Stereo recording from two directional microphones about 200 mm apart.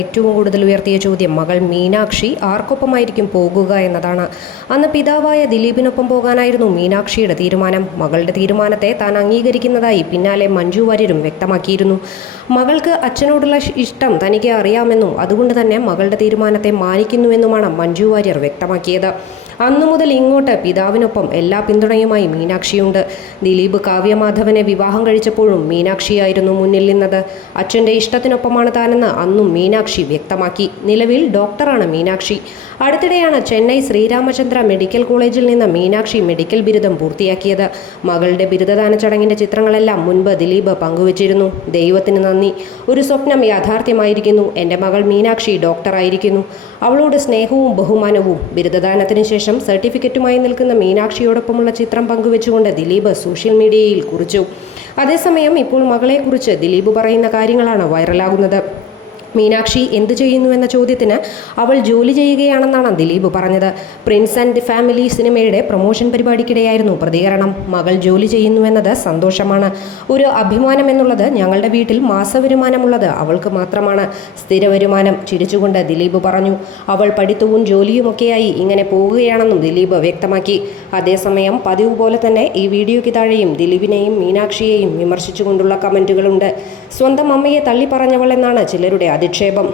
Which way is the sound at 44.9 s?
40° left (ahead or behind).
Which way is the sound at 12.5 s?
45° left (ahead or behind).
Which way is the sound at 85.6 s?
40° left (ahead or behind).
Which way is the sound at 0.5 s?
45° left (ahead or behind).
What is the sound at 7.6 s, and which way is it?
Speech, 45° left (ahead or behind).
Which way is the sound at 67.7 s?
45° left (ahead or behind).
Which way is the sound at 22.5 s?
45° left (ahead or behind).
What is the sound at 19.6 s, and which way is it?
Speech, 45° left (ahead or behind).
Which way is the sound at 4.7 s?
45° left (ahead or behind).